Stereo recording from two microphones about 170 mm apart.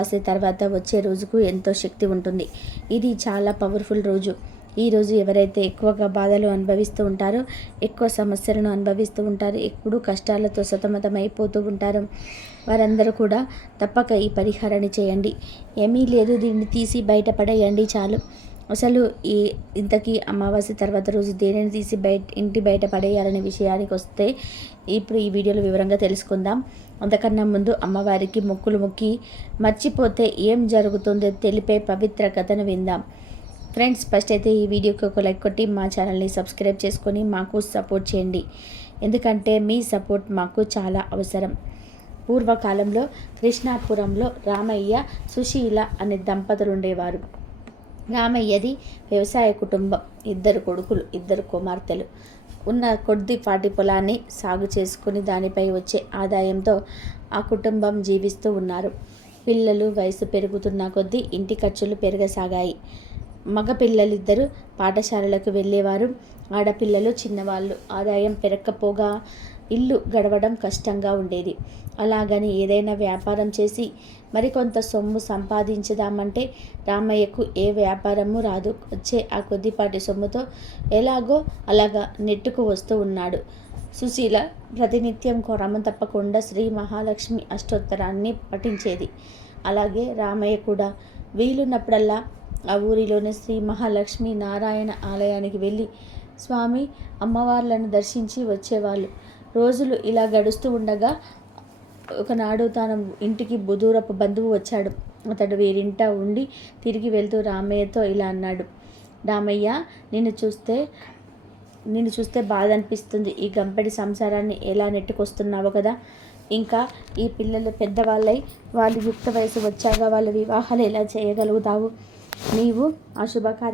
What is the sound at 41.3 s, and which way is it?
A woman's voice, 15° right (ahead or behind).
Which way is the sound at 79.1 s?
35° right (ahead or behind).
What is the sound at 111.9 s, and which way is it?
A woman's voice, 15° right (ahead or behind).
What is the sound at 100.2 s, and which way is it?
A woman's voice, 35° right (ahead or behind).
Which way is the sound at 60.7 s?
35° right (ahead or behind).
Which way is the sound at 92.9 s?
25° right (ahead or behind).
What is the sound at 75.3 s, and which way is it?
A woman's voice, 35° right (ahead or behind).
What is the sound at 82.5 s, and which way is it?
A woman's voice, 40° right (ahead or behind).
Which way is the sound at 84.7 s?
40° right (ahead or behind).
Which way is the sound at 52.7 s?
20° right (ahead or behind).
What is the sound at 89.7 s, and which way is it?
A woman's voice, 40° right (ahead or behind).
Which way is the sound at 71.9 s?
25° right (ahead or behind).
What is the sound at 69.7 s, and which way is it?
A woman's voice, 25° right (ahead or behind).